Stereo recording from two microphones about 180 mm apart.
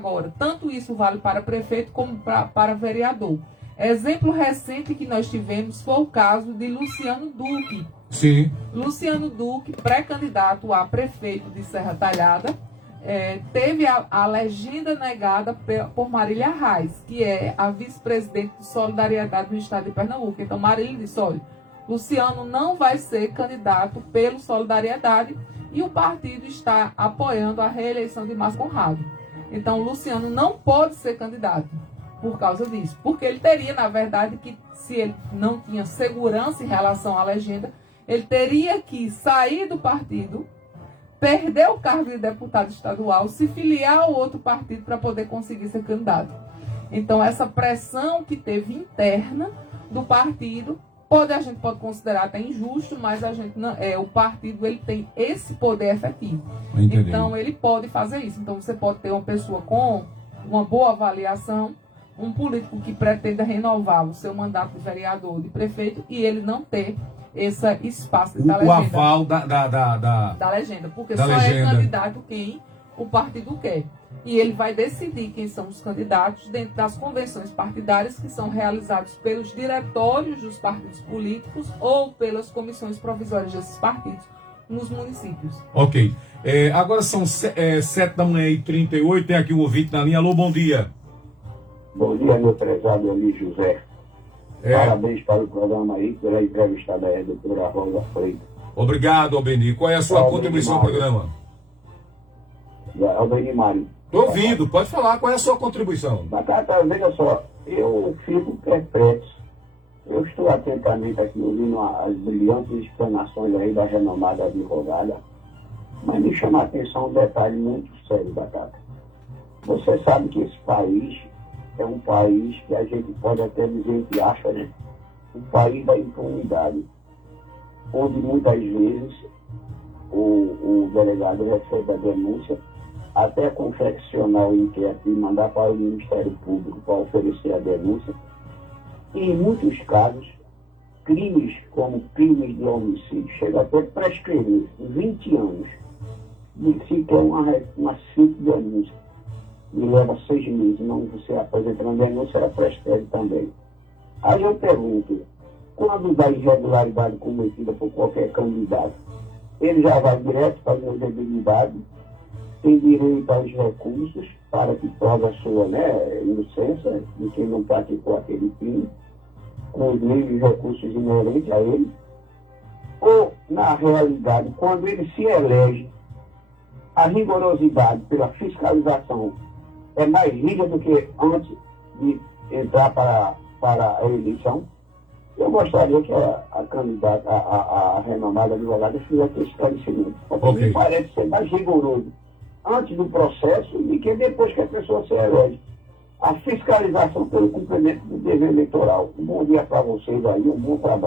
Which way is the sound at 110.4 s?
35° right (ahead or behind).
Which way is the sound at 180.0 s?
30° right (ahead or behind).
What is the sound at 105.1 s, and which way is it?
Speech, 10° right (ahead or behind).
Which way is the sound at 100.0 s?
30° right (ahead or behind).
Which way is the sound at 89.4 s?
Centre (ahead or behind).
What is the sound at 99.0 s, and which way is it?
Speech, 10° right (ahead or behind).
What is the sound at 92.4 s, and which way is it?
Speech, 30° right (ahead or behind).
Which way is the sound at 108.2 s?
30° right (ahead or behind).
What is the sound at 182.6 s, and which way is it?
Speech, 30° right (ahead or behind).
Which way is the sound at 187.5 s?
30° right (ahead or behind).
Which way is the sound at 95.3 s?
30° right (ahead or behind).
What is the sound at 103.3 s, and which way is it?
A man's voice, 35° right (ahead or behind).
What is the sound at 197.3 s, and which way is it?
Speech, 30° right (ahead or behind).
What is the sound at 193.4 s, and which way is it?
A man's voice, 25° right (ahead or behind).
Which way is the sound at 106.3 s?
35° right (ahead or behind).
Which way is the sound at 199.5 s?
30° right (ahead or behind).